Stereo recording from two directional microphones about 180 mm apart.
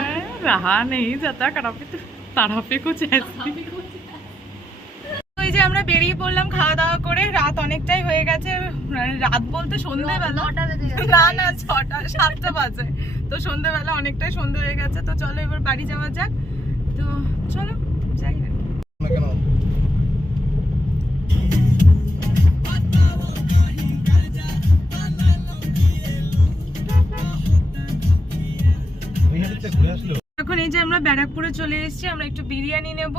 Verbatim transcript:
रहा नहीं जाता कड़ापी तो ताड़ापी कुछ ऐसी। ওই যে আমরা বেরিয়ে পড়লাম খাওয়া দাওয়া করে, রাত অনেকটাই হয়ে গেছে, রাত বলতে সন্ধ্যেবেলা, না না ছটা সাতটা বাজে, তো সন্ধ্যেবেলা অনেকটাই সন্ধ্যে হয়ে গেছে। তো চলো এবার বাড়ি যাওয়া যাক, তো চলো যাই। এখন এই যে আমরা ব্যারাকপুরে চলে এসেছি, আমরা একটু বিরিয়ানি নেব।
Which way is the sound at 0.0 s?
5° left (ahead or behind).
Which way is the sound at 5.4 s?
5° left (ahead or behind).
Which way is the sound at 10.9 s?
15° left (ahead or behind).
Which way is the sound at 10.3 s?
5° right (ahead or behind).